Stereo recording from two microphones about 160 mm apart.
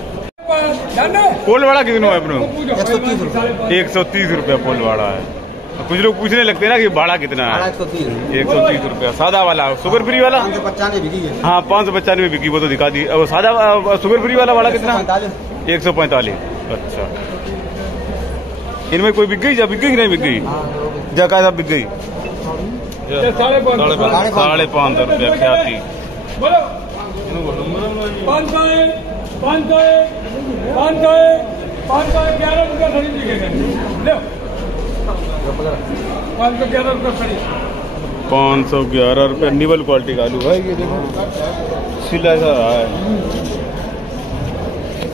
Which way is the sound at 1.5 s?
5° right (ahead or behind).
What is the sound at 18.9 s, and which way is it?
A man's voice, 20° right (ahead or behind).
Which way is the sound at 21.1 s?
25° right (ahead or behind).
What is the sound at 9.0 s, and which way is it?
A man's voice, 20° right (ahead or behind).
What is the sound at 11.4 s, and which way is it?
A man's voice, 10° right (ahead or behind).